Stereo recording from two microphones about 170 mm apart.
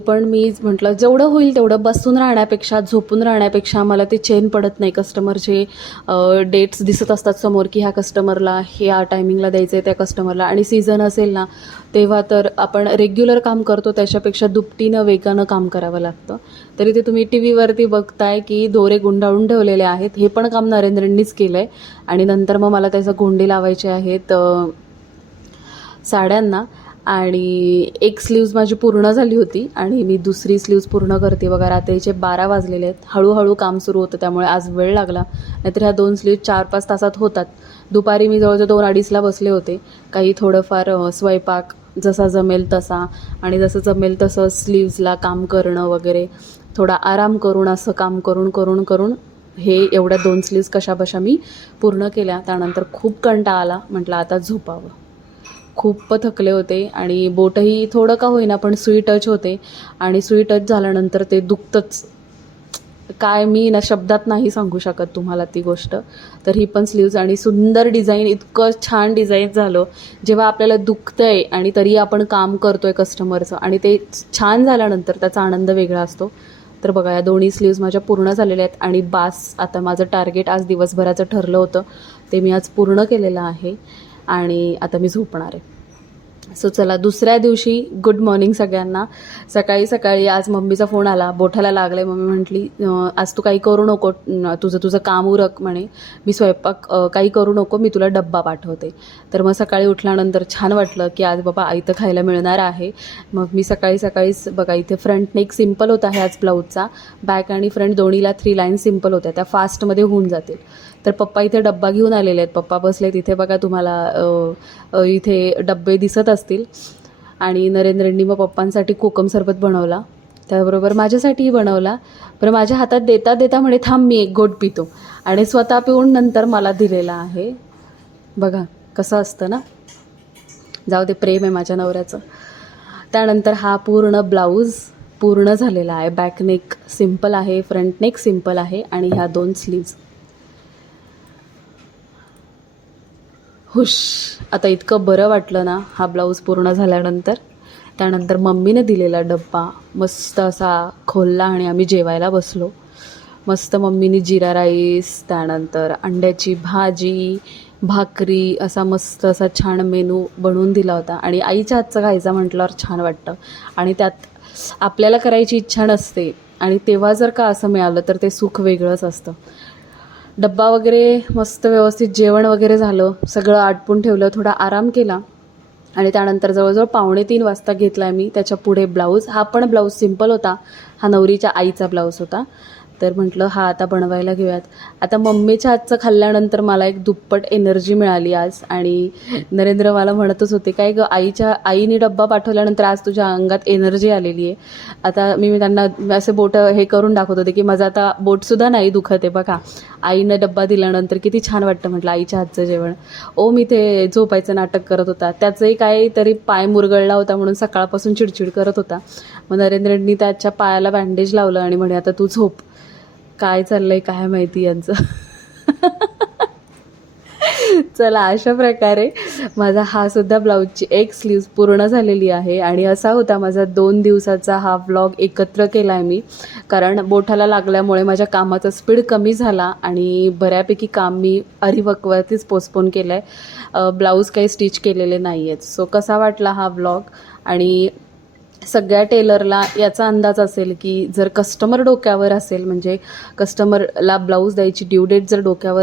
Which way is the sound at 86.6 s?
25° right (ahead or behind).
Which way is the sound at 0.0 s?
30° right (ahead or behind).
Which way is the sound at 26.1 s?
25° right (ahead or behind).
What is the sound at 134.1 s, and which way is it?
A woman's voice, 25° right (ahead or behind).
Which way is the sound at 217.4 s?
30° right (ahead or behind).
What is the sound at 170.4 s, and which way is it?
A woman's voice, 25° right (ahead or behind).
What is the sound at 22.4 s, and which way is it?
Speech, 25° right (ahead or behind).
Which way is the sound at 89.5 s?
20° right (ahead or behind).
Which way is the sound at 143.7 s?
25° right (ahead or behind).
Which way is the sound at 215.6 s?
25° right (ahead or behind).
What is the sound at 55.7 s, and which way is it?
Speech, 30° right (ahead or behind).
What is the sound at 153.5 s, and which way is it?
A woman's voice, 25° right (ahead or behind).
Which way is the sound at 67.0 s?
25° right (ahead or behind).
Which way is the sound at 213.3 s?
25° right (ahead or behind).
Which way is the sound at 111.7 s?
25° right (ahead or behind).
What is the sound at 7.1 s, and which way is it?
Speech, 25° right (ahead or behind).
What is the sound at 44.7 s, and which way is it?
Speech, 30° right (ahead or behind).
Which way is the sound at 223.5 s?
15° right (ahead or behind).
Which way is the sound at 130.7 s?
20° right (ahead or behind).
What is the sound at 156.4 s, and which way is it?
A woman's voice, 25° right (ahead or behind).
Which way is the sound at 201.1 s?
25° right (ahead or behind).